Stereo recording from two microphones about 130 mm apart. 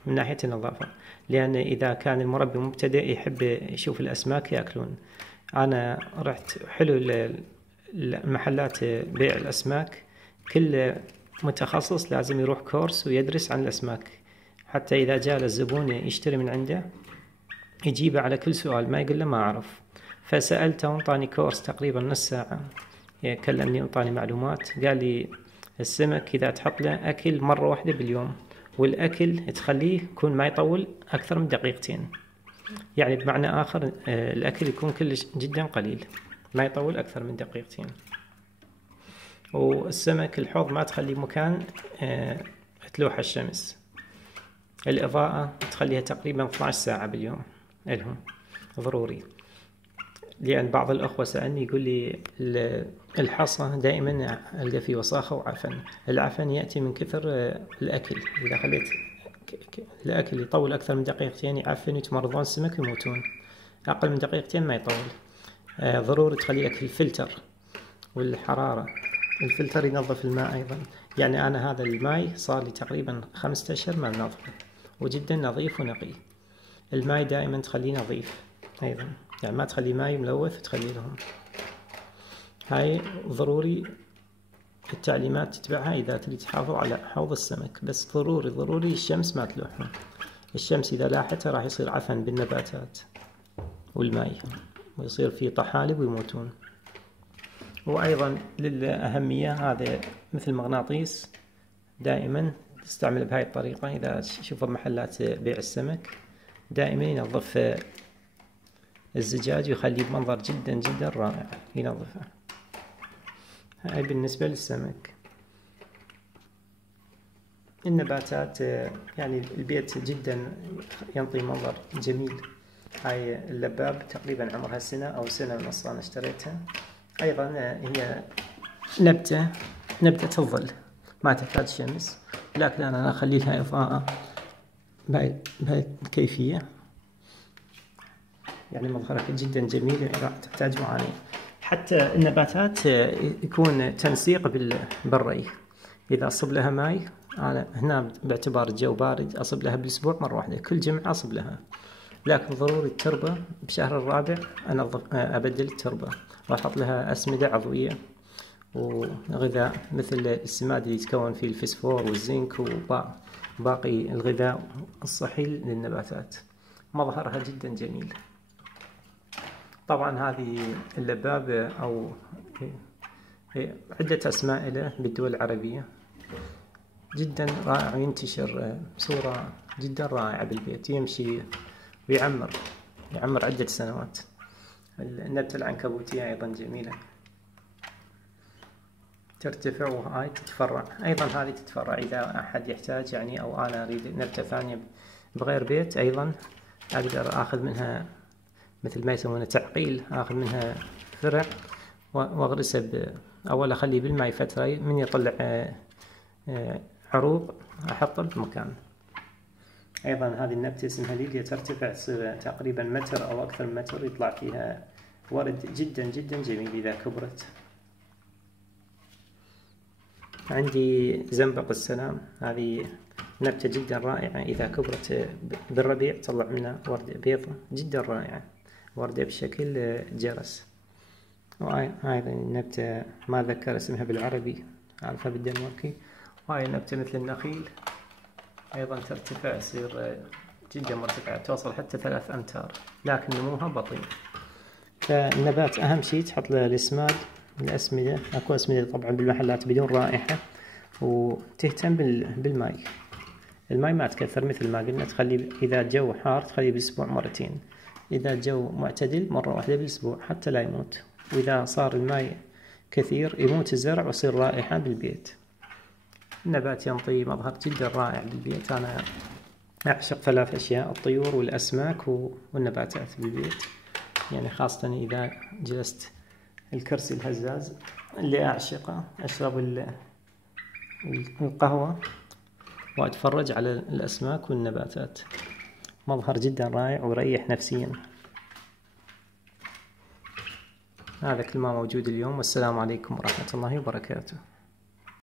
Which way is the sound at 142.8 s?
35° left (ahead or behind).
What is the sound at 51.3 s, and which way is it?
Speech, 15° left (ahead or behind).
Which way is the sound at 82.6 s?
40° left (ahead or behind).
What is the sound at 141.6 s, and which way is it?
Speech, 70° left (ahead or behind).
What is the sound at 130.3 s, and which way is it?
Speech, 25° left (ahead or behind).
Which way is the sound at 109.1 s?
Centre (ahead or behind).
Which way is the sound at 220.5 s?
25° left (ahead or behind).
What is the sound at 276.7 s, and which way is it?
Speech, 25° left (ahead or behind).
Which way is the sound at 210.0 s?
20° left (ahead or behind).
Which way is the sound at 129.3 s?
35° left (ahead or behind).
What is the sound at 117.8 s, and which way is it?
Speech, 30° left (ahead or behind).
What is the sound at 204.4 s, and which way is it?
Speech, 30° left (ahead or behind).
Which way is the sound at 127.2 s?
25° left (ahead or behind).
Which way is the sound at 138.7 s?
30° left (ahead or behind).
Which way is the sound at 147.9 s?
40° left (ahead or behind).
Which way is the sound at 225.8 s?
25° left (ahead or behind).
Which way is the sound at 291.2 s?
25° left (ahead or behind).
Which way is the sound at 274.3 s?
40° left (ahead or behind).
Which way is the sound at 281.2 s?
25° left (ahead or behind).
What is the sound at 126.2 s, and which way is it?
Speech, 90° left.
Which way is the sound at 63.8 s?
40° left (ahead or behind).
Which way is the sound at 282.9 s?
50° left (ahead or behind).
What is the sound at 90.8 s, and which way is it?
Speech, 35° left (ahead or behind).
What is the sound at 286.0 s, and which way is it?
Speech, 25° left (ahead or behind).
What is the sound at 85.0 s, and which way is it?
Speech, 35° left (ahead or behind).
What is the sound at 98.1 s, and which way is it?
Speech, 10° left (ahead or behind).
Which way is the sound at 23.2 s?
10° right (ahead or behind).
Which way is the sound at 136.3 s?
30° left (ahead or behind).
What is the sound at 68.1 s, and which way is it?
Speech, 35° left (ahead or behind).